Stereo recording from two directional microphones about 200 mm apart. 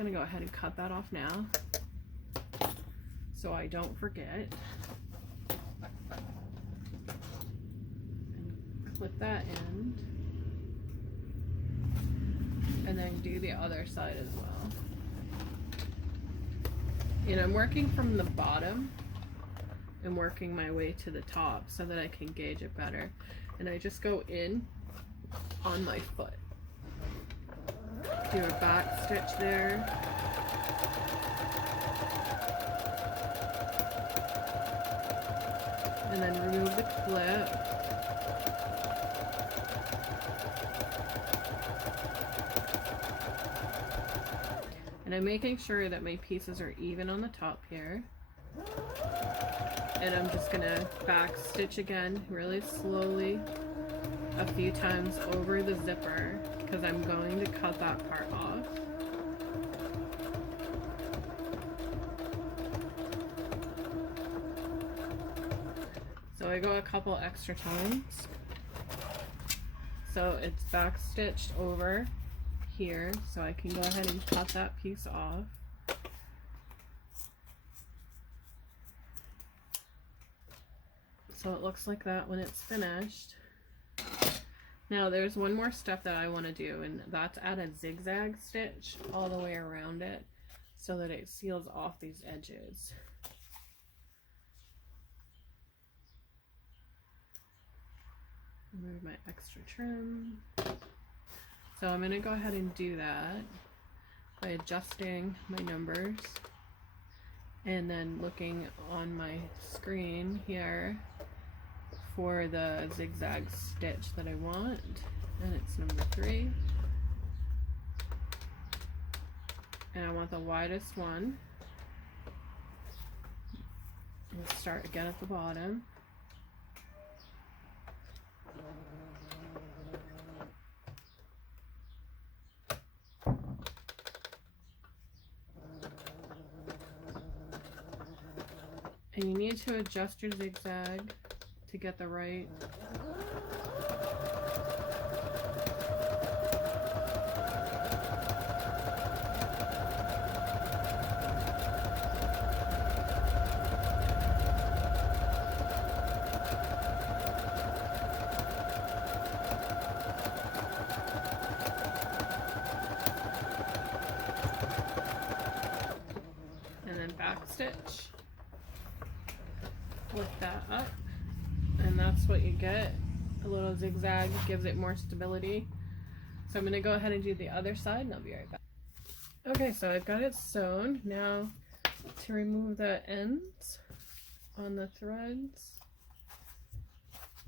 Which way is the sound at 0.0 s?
50° right (ahead or behind).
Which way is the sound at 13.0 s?
50° right (ahead or behind).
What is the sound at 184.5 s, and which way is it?
Speech, 50° right (ahead or behind).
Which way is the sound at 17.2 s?
50° right (ahead or behind).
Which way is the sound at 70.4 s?
45° right (ahead or behind).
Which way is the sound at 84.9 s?
50° right (ahead or behind).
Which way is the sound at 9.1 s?
50° right (ahead or behind).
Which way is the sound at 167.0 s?
50° right (ahead or behind).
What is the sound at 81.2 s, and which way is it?
Speech, 50° right (ahead or behind).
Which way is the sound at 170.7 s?
55° right (ahead or behind).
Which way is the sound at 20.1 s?
50° right (ahead or behind).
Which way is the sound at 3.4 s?
45° right (ahead or behind).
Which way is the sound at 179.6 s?
50° right (ahead or behind).